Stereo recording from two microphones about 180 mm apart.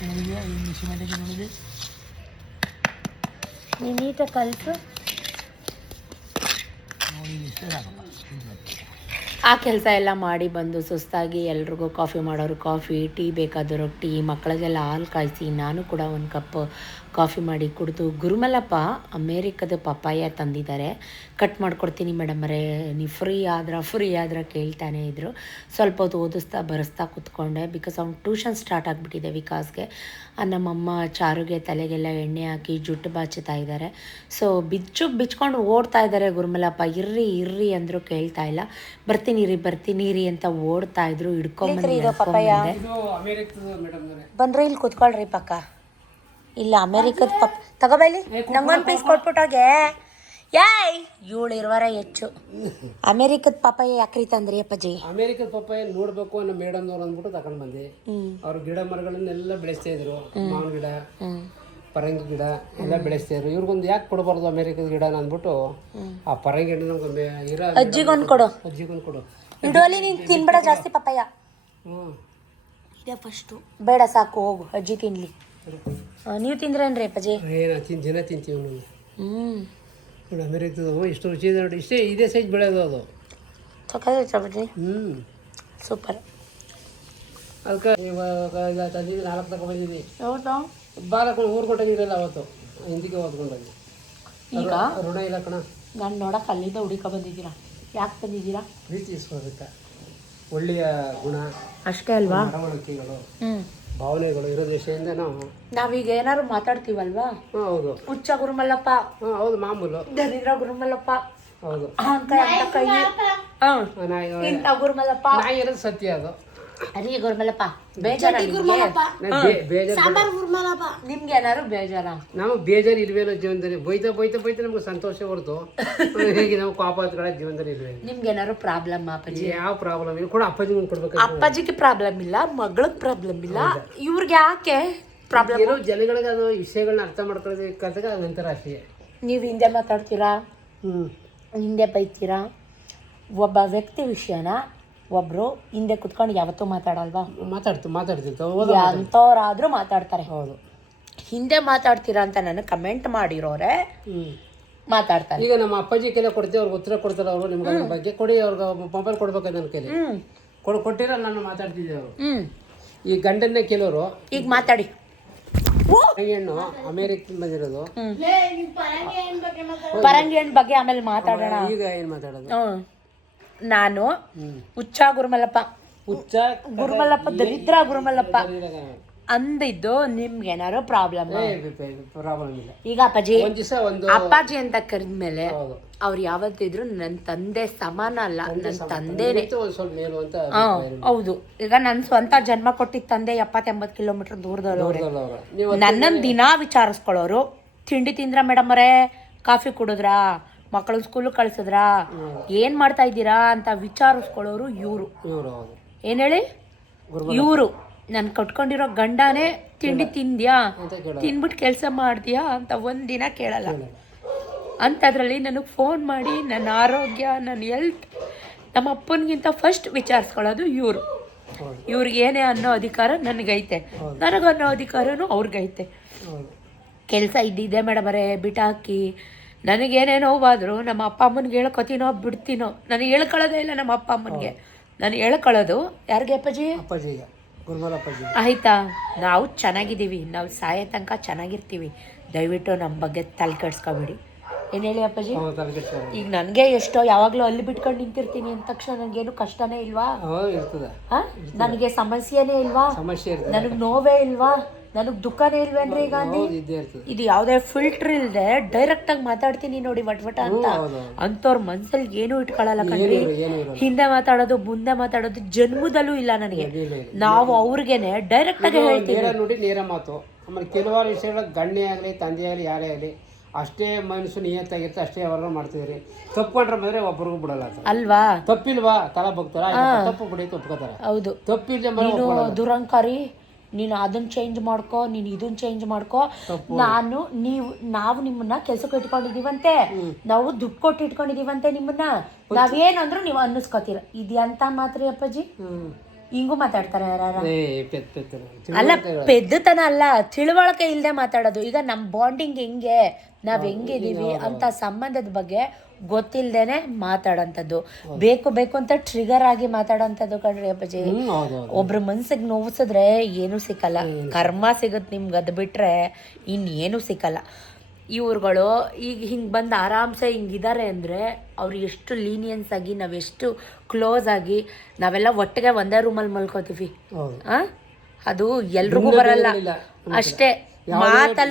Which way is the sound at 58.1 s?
35° right (ahead or behind).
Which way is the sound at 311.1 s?
20° right (ahead or behind).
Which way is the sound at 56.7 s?
25° right (ahead or behind).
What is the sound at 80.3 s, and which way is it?
Speech, 65° right (ahead or behind).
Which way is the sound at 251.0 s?
10° left (ahead or behind).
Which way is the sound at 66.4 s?
65° right (ahead or behind).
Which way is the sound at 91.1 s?
30° right (ahead or behind).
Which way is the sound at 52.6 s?
45° right (ahead or behind).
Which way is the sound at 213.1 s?
5° left (ahead or behind).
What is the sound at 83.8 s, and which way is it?
Speech, 25° right (ahead or behind).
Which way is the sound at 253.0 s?
5° right (ahead or behind).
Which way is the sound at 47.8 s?
20° right (ahead or behind).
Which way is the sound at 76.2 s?
10° left (ahead or behind).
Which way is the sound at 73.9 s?
20° right (ahead or behind).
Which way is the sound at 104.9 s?
15° right (ahead or behind).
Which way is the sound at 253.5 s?
10° left (ahead or behind).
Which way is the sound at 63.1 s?
65° right (ahead or behind).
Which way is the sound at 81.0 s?
60° right (ahead or behind).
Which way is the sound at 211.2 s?
5° left (ahead or behind).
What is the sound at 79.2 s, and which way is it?
Speech, 5° right (ahead or behind).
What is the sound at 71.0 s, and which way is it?
Speech, 20° right (ahead or behind).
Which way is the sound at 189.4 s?
25° right (ahead or behind).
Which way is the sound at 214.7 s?
5° left (ahead or behind).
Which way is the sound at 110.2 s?
10° left (ahead or behind).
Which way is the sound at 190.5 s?
Centre (ahead or behind).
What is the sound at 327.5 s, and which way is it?
A woman's voice, 5° left (ahead or behind).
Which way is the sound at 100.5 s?
20° right (ahead or behind).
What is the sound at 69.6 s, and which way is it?
A woman's voice, 25° right (ahead or behind).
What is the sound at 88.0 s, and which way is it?
Speech, 30° right (ahead or behind).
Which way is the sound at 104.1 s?
35° right (ahead or behind).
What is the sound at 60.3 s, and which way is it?
A woman's voice, 25° right (ahead or behind).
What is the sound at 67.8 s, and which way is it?
A woman's voice, 25° right (ahead or behind).